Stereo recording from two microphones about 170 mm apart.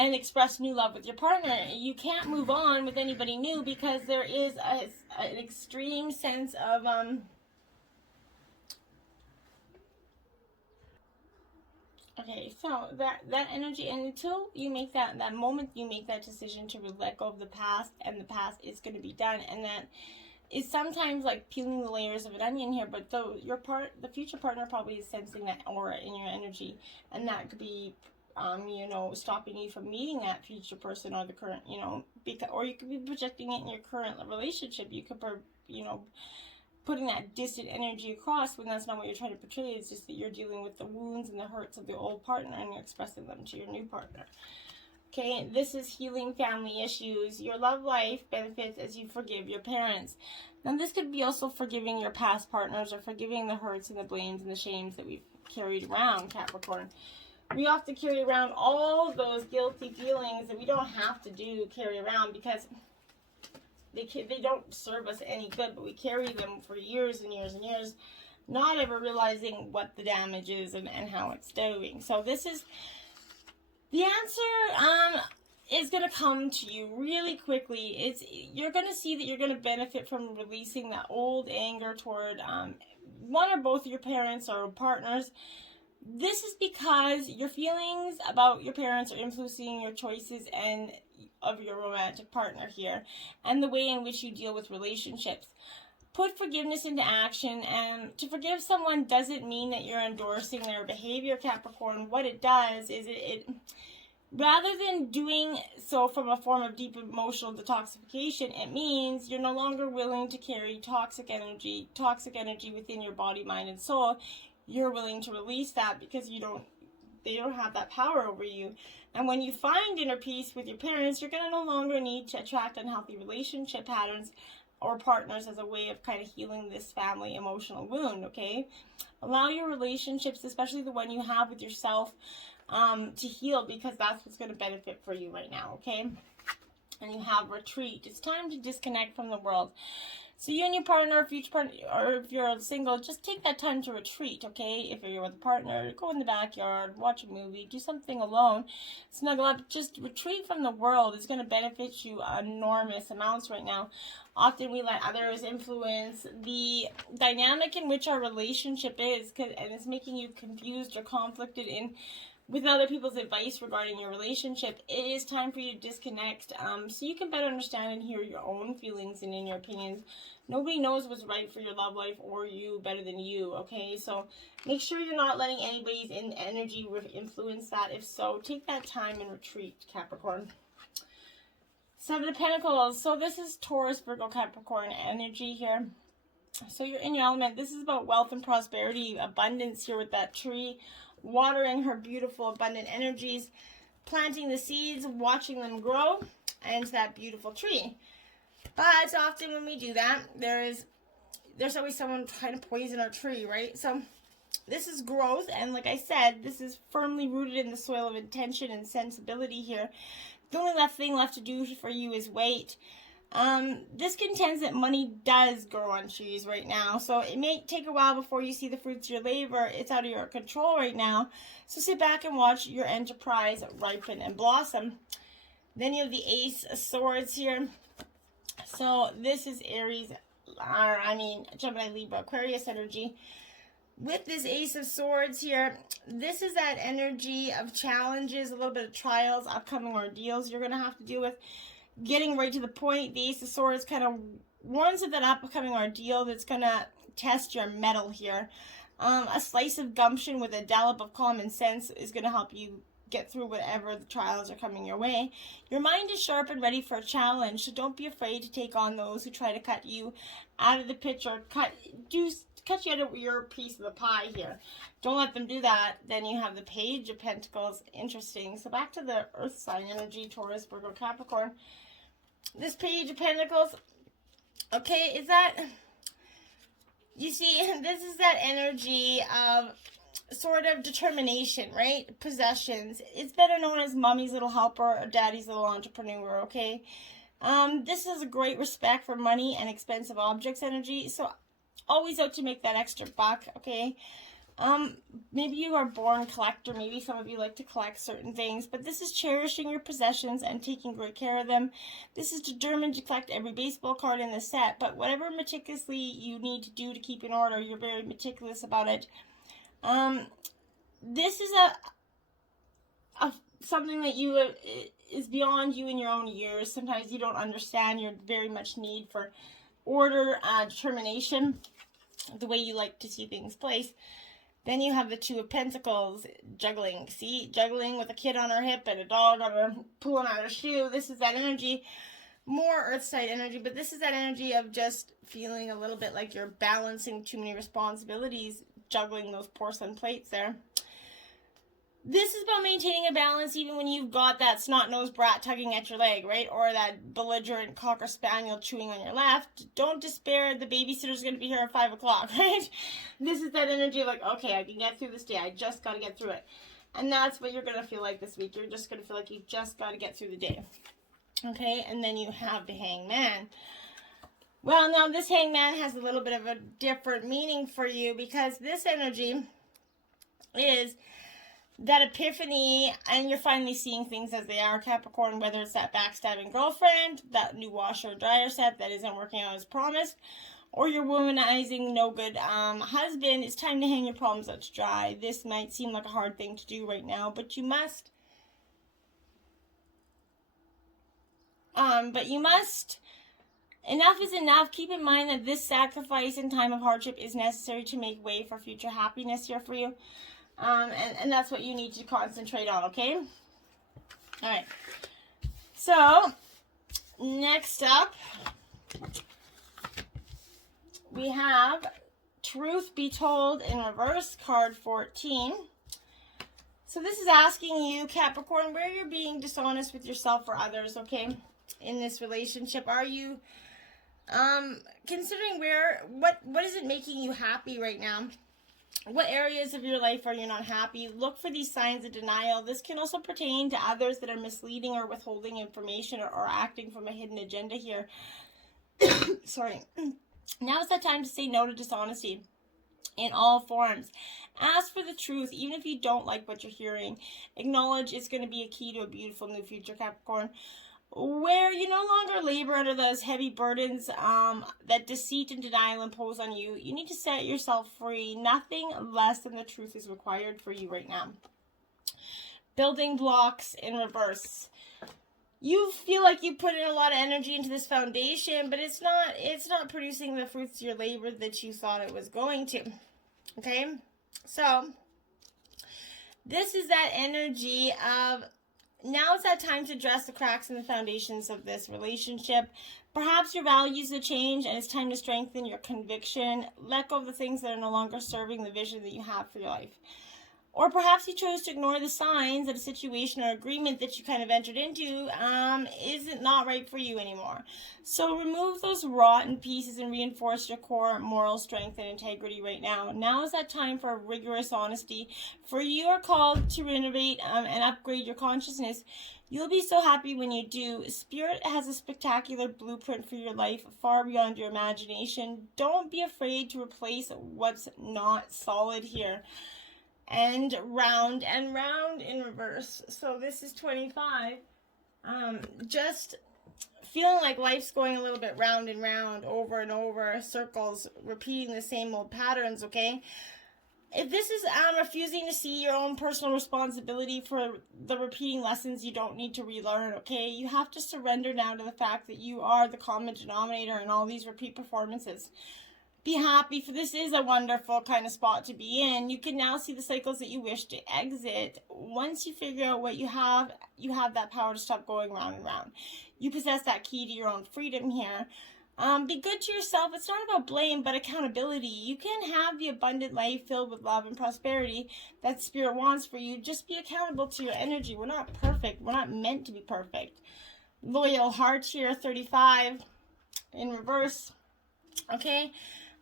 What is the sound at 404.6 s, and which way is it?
Speech, 15° right (ahead or behind).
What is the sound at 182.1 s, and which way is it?
Speech, 30° right (ahead or behind).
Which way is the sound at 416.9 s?
30° right (ahead or behind).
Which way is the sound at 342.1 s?
45° right (ahead or behind).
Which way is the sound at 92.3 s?
35° right (ahead or behind).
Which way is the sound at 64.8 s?
40° right (ahead or behind).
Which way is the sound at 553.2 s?
40° right (ahead or behind).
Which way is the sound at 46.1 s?
35° right (ahead or behind).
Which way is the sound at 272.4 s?
50° right (ahead or behind).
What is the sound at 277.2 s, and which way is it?
Speech, 50° right (ahead or behind).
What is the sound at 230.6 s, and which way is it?
Speech, 30° right (ahead or behind).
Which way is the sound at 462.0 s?
40° right (ahead or behind).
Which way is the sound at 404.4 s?
35° right (ahead or behind).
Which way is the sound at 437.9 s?
40° right (ahead or behind).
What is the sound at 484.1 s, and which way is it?
Speech, 35° right (ahead or behind).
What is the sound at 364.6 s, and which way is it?
Speech, 30° right (ahead or behind).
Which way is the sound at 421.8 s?
50° right (ahead or behind).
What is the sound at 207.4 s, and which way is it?
A woman's voice, 40° right (ahead or behind).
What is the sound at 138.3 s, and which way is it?
Speech, 30° right (ahead or behind).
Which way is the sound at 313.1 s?
30° right (ahead or behind).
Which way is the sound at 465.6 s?
30° right (ahead or behind).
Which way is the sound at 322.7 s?
40° right (ahead or behind).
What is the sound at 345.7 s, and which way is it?
Speech, 40° right (ahead or behind).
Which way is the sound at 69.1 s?
40° right (ahead or behind).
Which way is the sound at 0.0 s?
35° right (ahead or behind).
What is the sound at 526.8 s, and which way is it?
Speech, 35° right (ahead or behind).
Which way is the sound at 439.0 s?
35° right (ahead or behind).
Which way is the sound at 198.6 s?
55° right (ahead or behind).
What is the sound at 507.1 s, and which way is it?
A woman's voice, 40° right (ahead or behind).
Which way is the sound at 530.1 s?
55° right (ahead or behind).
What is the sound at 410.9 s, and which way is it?
A woman's voice, 30° right (ahead or behind).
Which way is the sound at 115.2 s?
35° right (ahead or behind).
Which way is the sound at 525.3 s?
60° right (ahead or behind).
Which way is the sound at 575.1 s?
50° right (ahead or behind).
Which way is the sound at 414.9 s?
35° right (ahead or behind).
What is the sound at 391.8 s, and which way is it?
A woman's voice, 40° right (ahead or behind).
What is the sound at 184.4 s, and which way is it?
A woman's voice, 30° right (ahead or behind).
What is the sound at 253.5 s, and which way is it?
Speech, 40° right (ahead or behind).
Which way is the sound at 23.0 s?
30° right (ahead or behind).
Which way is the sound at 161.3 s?
35° right (ahead or behind).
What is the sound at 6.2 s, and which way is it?
A woman's voice, 50° right (ahead or behind).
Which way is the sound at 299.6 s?
35° right (ahead or behind).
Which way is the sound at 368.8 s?
50° right (ahead or behind).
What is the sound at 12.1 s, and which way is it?
A woman's voice, 40° right (ahead or behind).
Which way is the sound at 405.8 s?
35° right (ahead or behind).